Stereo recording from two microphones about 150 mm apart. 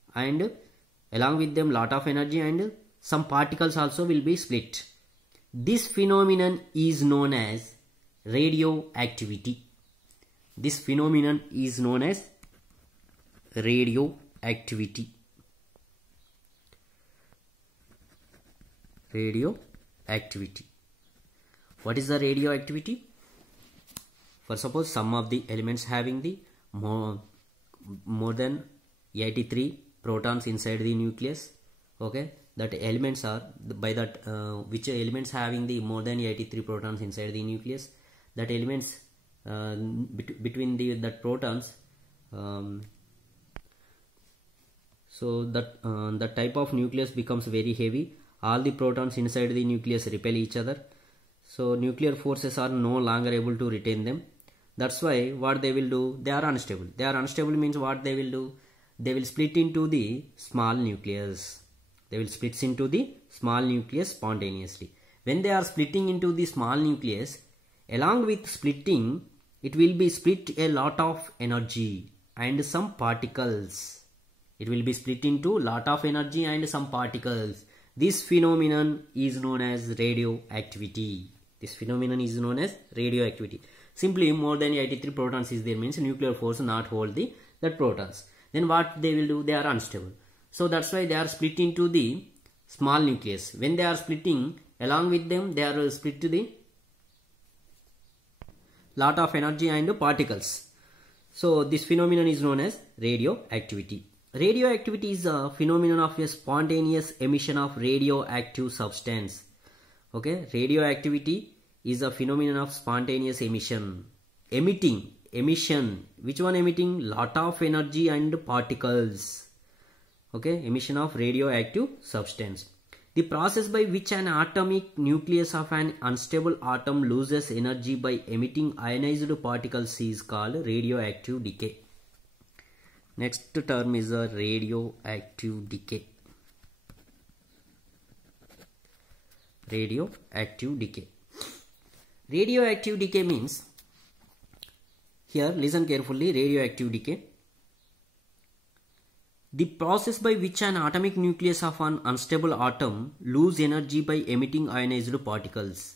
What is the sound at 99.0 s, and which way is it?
Speech, 25° right (ahead or behind).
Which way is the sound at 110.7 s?
30° right (ahead or behind).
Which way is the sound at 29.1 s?
10° left (ahead or behind).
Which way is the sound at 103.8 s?
30° right (ahead or behind).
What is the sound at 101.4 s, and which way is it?
Speech, 5° right (ahead or behind).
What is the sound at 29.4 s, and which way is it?
Speech, 15° right (ahead or behind).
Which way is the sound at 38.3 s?
10° left (ahead or behind).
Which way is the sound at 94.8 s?
10° left (ahead or behind).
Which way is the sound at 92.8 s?
Centre (ahead or behind).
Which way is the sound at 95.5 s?
15° right (ahead or behind).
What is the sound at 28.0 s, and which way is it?
Speech, 15° right (ahead or behind).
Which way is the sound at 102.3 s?
30° right (ahead or behind).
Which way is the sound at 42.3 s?
30° right (ahead or behind).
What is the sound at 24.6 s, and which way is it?
Speech, centre (ahead or behind).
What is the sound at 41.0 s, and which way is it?
Speech, 10° right (ahead or behind).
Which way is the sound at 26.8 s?
Centre (ahead or behind).